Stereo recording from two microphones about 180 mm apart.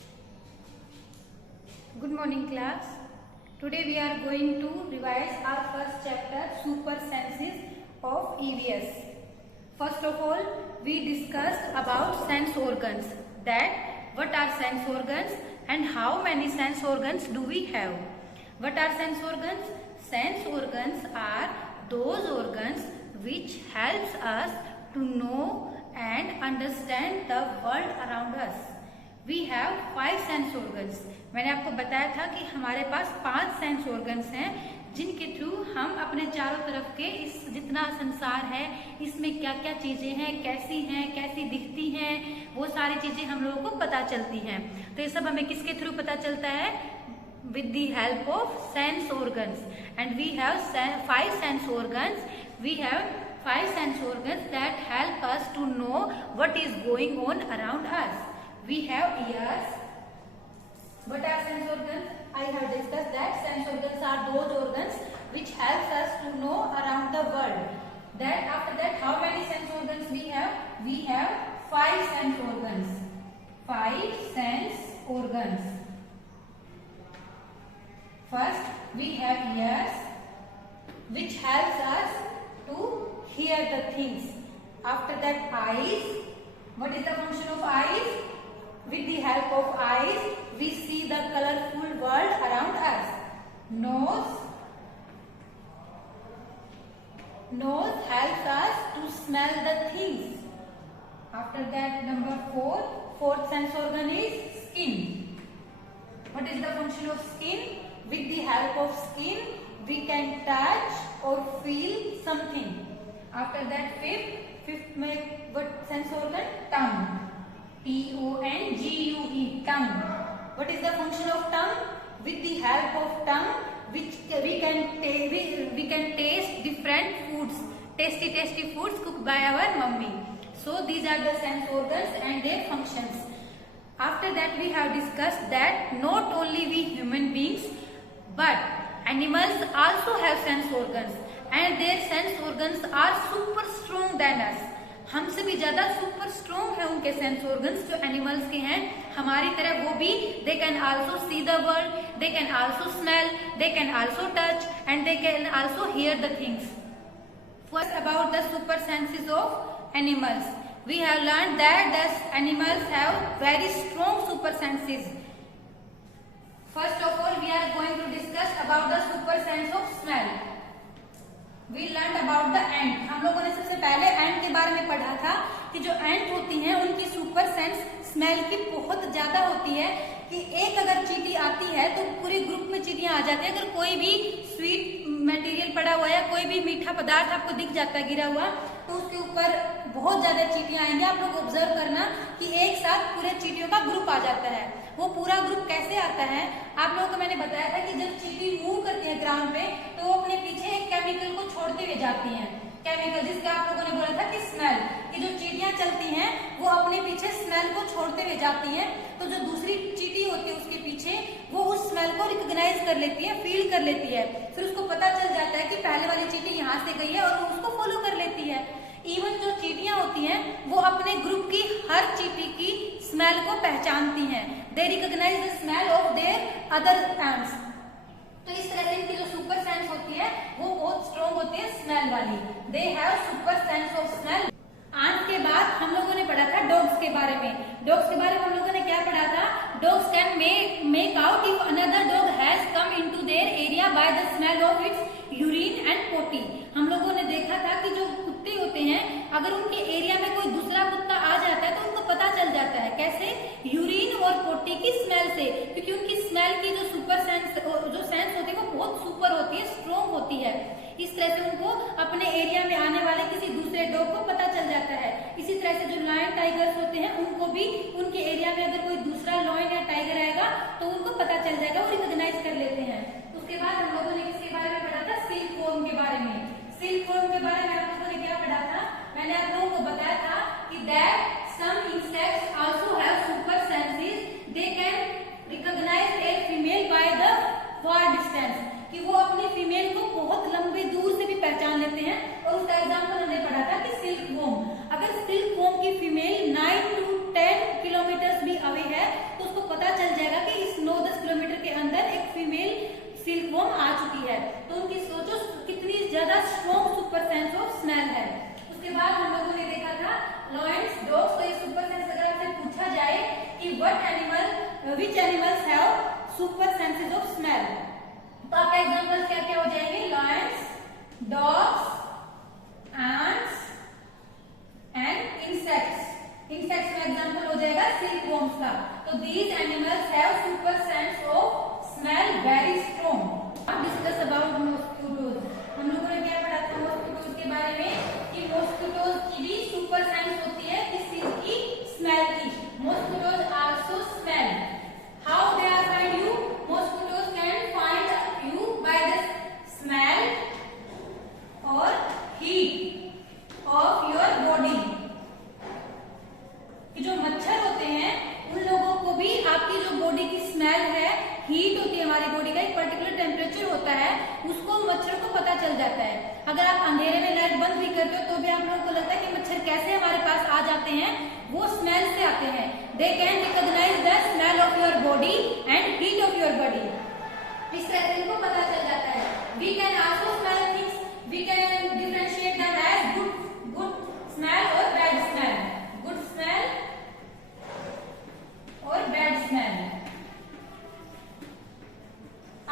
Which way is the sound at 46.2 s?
Centre (ahead or behind).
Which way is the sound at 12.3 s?
Centre (ahead or behind).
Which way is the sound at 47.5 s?
5° right (ahead or behind).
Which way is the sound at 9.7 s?
15° right (ahead or behind).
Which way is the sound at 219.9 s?
10° right (ahead or behind).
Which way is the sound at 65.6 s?
20° right (ahead or behind).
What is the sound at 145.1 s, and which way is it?
A woman's voice, 5° right (ahead or behind).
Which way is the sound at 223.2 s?
10° right (ahead or behind).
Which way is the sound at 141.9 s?
Centre (ahead or behind).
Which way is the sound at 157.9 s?
10° right (ahead or behind).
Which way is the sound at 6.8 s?
20° right (ahead or behind).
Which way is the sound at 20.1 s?
5° right (ahead or behind).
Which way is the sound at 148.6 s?
Centre (ahead or behind).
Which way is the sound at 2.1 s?
10° right (ahead or behind).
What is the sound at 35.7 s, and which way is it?
A woman's voice, centre (ahead or behind).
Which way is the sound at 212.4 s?
10° right (ahead or behind).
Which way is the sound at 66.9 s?
25° right (ahead or behind).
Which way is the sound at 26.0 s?
5° right (ahead or behind).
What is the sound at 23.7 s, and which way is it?
A woman's voice, 5° right (ahead or behind).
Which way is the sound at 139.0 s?
Centre (ahead or behind).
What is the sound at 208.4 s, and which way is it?
A woman's voice, 15° right (ahead or behind).